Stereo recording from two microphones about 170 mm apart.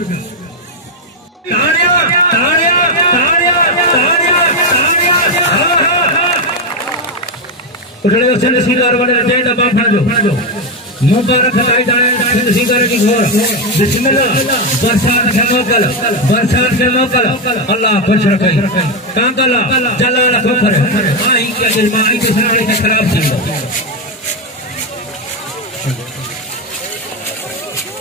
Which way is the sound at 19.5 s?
40° left (ahead or behind).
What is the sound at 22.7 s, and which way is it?
A man's voice, 65° left (ahead or behind).